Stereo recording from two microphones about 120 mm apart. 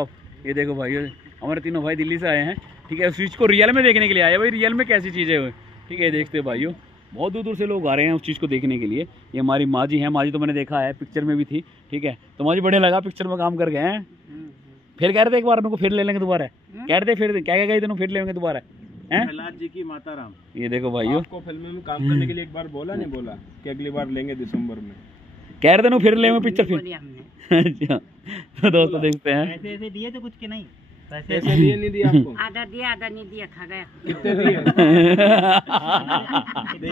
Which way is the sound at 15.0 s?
45° right (ahead or behind).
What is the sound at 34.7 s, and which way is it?
Chuckle, 55° right (ahead or behind).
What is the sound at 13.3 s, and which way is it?
Speech, 20° right (ahead or behind).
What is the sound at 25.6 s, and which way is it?
Chuckle, 60° right (ahead or behind).